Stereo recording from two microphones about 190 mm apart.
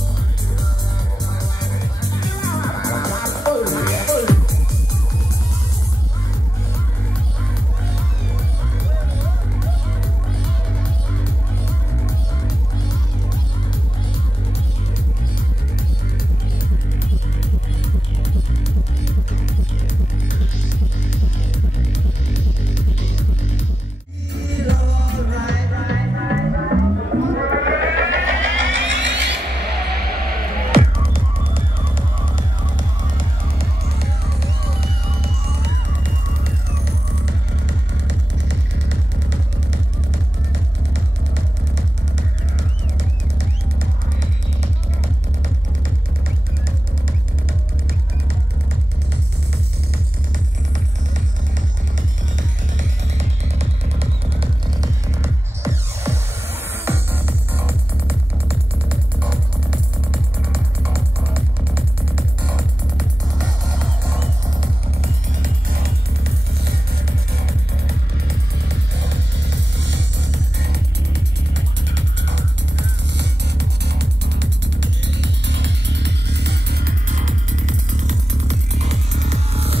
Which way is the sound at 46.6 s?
50° right (ahead or behind).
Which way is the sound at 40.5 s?
70° right (ahead or behind).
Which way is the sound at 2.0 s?
20° left (ahead or behind).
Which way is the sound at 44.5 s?
35° right (ahead or behind).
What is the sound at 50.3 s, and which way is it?
Music, 40° right (ahead or behind).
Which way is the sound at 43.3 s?
50° right (ahead or behind).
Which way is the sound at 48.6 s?
60° right (ahead or behind).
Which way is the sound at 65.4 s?
50° right (ahead or behind).